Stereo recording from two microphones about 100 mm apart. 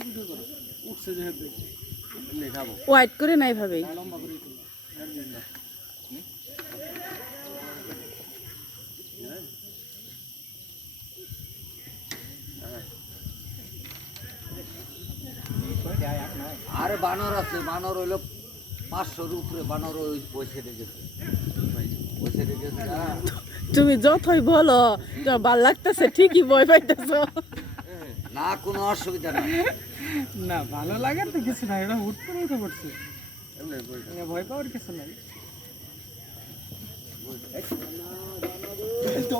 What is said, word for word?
White করে না এইভাবে আরে বানর আছে, বানর হইলো পাঁচশোর উপরে বানর ওই সাইডে গেছে, ওই সাইডে গেছে। তুমি যতই বলো ভাল লাগতেছে, ঠিকই ভয় পাইতেছ না, কোনো অসুবিধা না। না ভালো লাগার তো কিছু নাই, এটা হুট করে উঠে পড়ছে, ভয় পাওয়ার কিছু নাই।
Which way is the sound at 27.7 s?
Centre (ahead or behind).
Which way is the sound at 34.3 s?
10° left (ahead or behind).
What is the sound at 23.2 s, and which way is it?
Speech, 40° left (ahead or behind).